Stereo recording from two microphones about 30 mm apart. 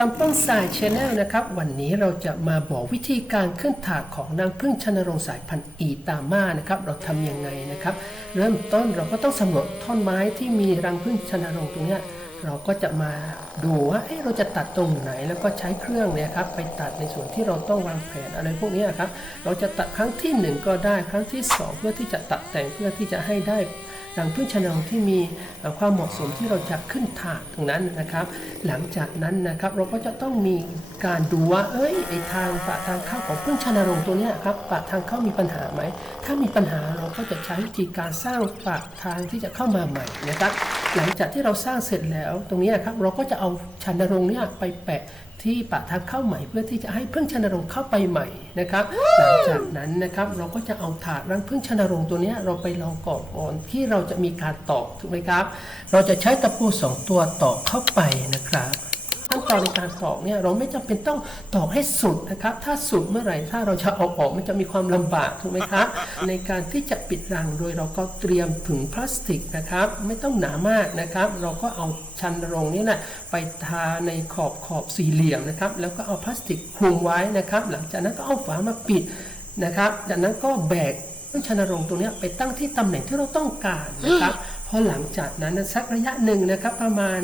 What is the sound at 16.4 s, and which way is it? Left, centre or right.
Speech, left.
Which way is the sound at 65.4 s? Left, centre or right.
Centre.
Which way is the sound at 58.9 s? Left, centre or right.
Right.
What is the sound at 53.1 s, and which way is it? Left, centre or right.
A woman's voice, centre.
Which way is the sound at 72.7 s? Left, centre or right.
Centre.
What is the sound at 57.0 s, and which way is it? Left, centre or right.
Speech, centre.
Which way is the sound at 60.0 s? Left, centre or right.
Centre.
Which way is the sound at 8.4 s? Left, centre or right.
Centre.